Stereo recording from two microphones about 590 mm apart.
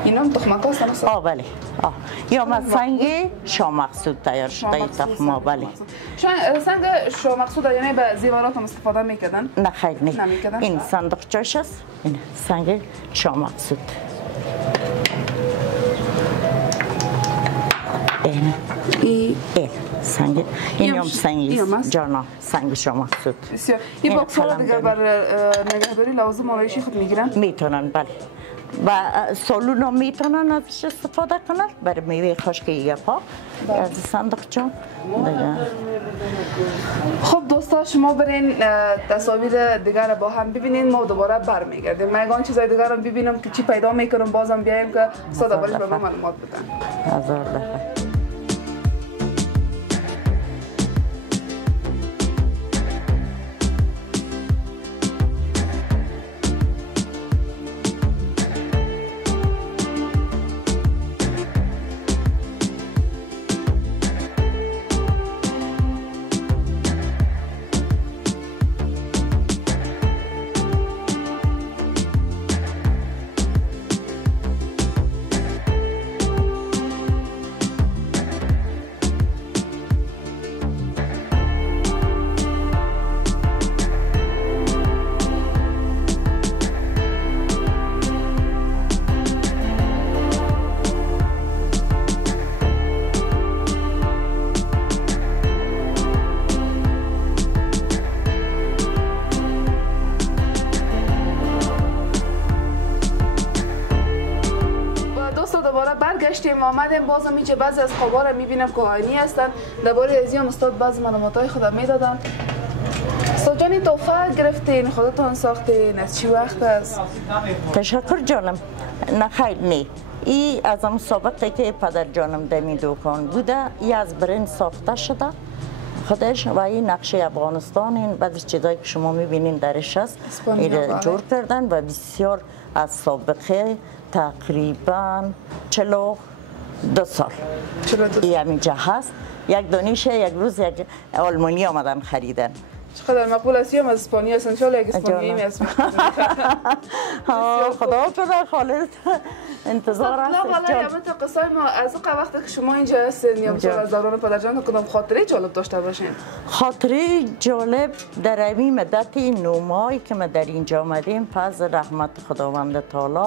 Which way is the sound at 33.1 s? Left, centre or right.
Right.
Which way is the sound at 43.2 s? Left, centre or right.
Left.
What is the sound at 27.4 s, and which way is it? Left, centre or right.
Speech, right.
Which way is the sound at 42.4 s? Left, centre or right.
Left.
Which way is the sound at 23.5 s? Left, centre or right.
Left.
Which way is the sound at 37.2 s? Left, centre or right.
Left.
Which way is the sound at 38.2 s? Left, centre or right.
Left.